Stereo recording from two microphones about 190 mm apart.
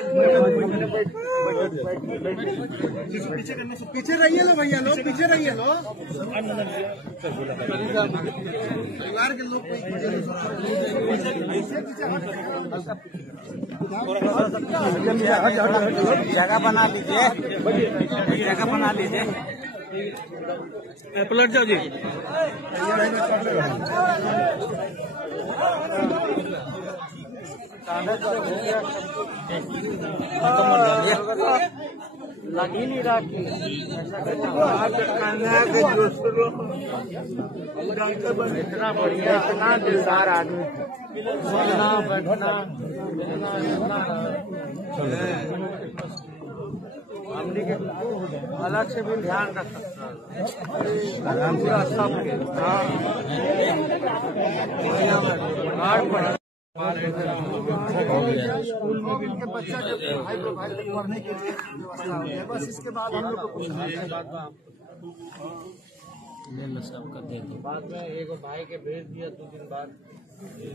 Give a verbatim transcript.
पीछे रहिए लो भैया लोग, पीछे रहिए लो। परिवार के लोग जगह बना लीजिए, जगह बना लीजिए। पलट जाओ जी। लग ही नहीं रहा कि इतना बढ़िया, इतना दिलदार आदमी, सोना बैठना हमने के अलग से भी ध्यान रख सकता है पूरा सबके। स्कूल में भी इनके बच्चा के भाई को भाई पढ़ने के लिए व्यवस्था होती है। बस इसके बाद हम लोग को कुछ सबका दे दो। बाद में एक भाई के भेज दिया दो दिन बाद।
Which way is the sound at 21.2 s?
65° left (ahead or behind).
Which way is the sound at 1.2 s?
15° right (ahead or behind).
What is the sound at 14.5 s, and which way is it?
Speech, 20° left (ahead or behind).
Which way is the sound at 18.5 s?
10° left (ahead or behind).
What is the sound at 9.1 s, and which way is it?
A man's voice, 60° left (ahead or behind).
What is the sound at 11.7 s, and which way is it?
A man's voice, 50° left (ahead or behind).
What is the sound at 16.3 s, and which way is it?
Speech, 20° left (ahead or behind).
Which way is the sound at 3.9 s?
65° left (ahead or behind).